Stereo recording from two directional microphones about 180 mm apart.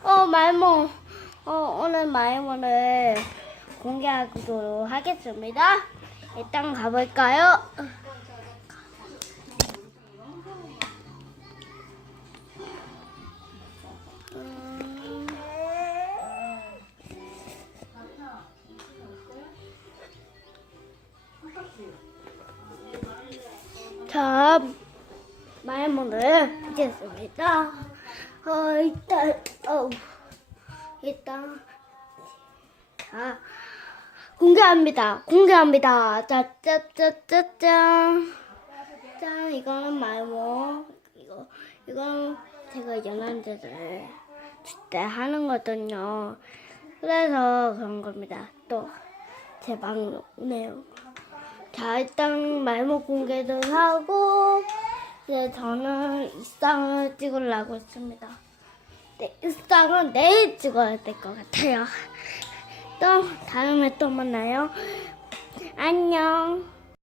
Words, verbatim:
어, 말모. 어, 오늘 말모를 공개하도록 하겠습니다. 일단 가볼까요? 음... 자, 말모를 보겠습니다. 어, 일단, 어, 일단, 자, 공개합니다. 공개합니다. 짜짜짜짜짠. 짠, 이거는 말모. 이거, 이거는 제가 연한제를 줄 때 하는 거거든요. 그래서 그런 겁니다. 또, 제 막내요. 자, 일단 말모 공개를 하고, 이제 저는 일상을 찍으려고 했습니다. 네, 일상은 내일 찍어야 될 것 같아요. 또 다음에 또 만나요. 안녕.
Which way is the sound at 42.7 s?
25° left (ahead or behind).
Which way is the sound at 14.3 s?
25° left (ahead or behind).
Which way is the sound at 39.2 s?
45° left (ahead or behind).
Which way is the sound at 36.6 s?
50° left (ahead or behind).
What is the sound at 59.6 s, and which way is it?
A woman's voice, 30° left (ahead or behind).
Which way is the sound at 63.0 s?
30° left (ahead or behind).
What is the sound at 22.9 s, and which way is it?
Music, 5° right (ahead or behind).